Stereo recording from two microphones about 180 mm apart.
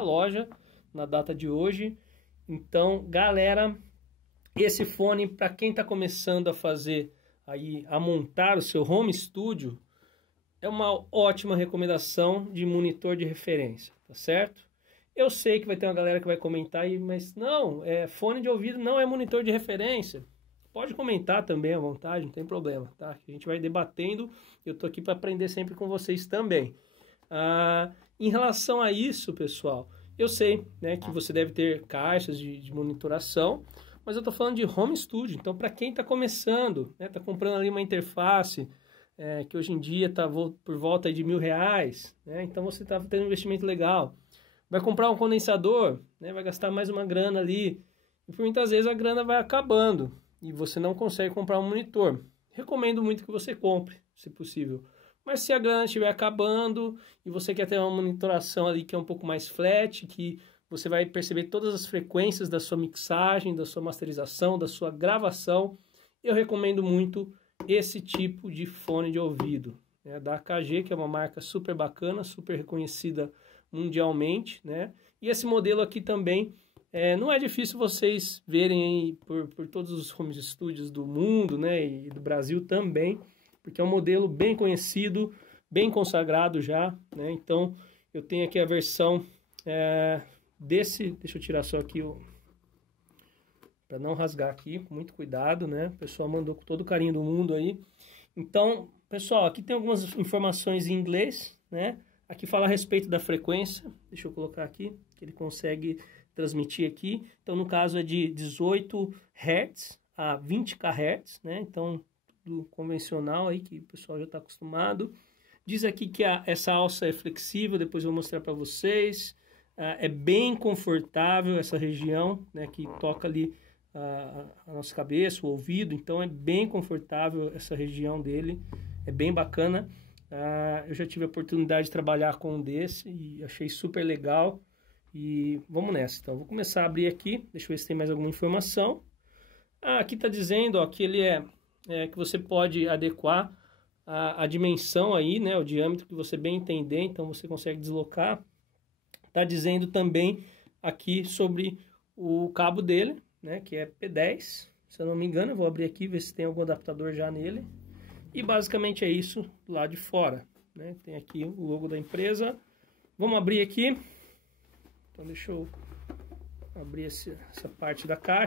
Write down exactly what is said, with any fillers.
loja na data de hoje. Então, galera, esse fone, para quem está começando a fazer aí, a montar o seu home studio, é uma ótima recomendação de monitor de referência, tá certo? Eu sei que vai ter uma galera que vai comentar aí, mas não, é, fone de ouvido não é monitor de referência. Pode comentar também à vontade, não tem problema, tá? A gente vai debatendo, eu tô aqui para aprender sempre com vocês também. Ah, em relação a isso, pessoal, eu sei, né, que você deve ter caixas de, de monitoração, mas eu tô falando de home studio, então para quem tá começando, né, tá comprando ali uma interface, é, que hoje em dia tá por volta de mil reais, né, então você tá tendo um investimento legal. Vai comprar um condensador, né, vai gastar mais uma grana ali, e por muitas vezes a grana vai acabando, e você não consegue comprar um monitor. Recomendo muito que você compre, se possível. Mas se a grana estiver acabando e você quer ter uma monitoração ali que é um pouco mais flat, que você vai perceber todas as frequências da sua mixagem, da sua masterização, da sua gravação, eu recomendo muito esse tipo de fone de ouvido, né, da A K G, que é uma marca super bacana, super reconhecida mundialmente, né? E esse modelo aqui também é, não é difícil vocês verem aí por, por todos os home studios do mundo, né, e do Brasil também, porque é um modelo bem conhecido, bem consagrado já, né? Então eu tenho aqui a versão é, desse, deixa eu tirar só aqui o para não rasgar aqui, com muito cuidado, né? O pessoal mandou com todo o carinho do mundo aí. Então, pessoal, aqui tem algumas informações em inglês, né? Aqui fala a respeito da frequência, deixa eu colocar aqui, que ele consegue transmitir aqui. Então, no caso é de dezoito hertz a vinte kilohertz, né? Então, tudo convencional aí, que o pessoal já está acostumado. Diz aqui que a, essa alça é flexível, depois eu vou mostrar para vocês. Uh, é bem confortável essa região, né, que toca ali uh, a nossa cabeça, o ouvido. Então, é bem confortável essa região dele, é bem bacana. Uh, eu já tive a oportunidade de trabalhar com um desse e achei super legal. E vamos nessa. Então, vou começar a abrir aqui. Deixa eu ver se tem mais alguma informação. Ah, aqui está dizendo, ó, que ele é, é que você pode adequar a, a dimensão aí, né, o diâmetro que você bem entender. Então, você consegue deslocar. Está dizendo também aqui sobre o cabo dele, né, que é P dez. Se eu não me engano, eu vou abrir aqui ver se tem algum adaptador já nele. E basicamente é isso do lado de fora, né? Tem aqui o logo da empresa. Vamos abrir aqui. Então deixa eu abrir esse, essa parte da caixa.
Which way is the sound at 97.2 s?
30° right (ahead or behind).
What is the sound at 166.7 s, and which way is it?
Speech, 55° right (ahead or behind).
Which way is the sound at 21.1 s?
45° right (ahead or behind).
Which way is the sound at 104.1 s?
50° right (ahead or behind).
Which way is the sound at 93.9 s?
50° right (ahead or behind).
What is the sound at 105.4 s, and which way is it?
Speech, 50° right (ahead or behind).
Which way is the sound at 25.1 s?
25° right (ahead or behind).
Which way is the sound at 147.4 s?
40° right (ahead or behind).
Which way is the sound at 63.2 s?
35° right (ahead or behind).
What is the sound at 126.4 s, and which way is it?
Speech, 50° right (ahead or behind).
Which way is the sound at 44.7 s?
25° right (ahead or behind).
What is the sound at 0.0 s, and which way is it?
Speech, 35° right (ahead or behind).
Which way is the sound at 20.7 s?
40° right (ahead or behind).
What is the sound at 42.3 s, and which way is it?
Speech, 50° right (ahead or behind).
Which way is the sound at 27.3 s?
35° right (ahead or behind).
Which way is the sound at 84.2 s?
55° right (ahead or behind).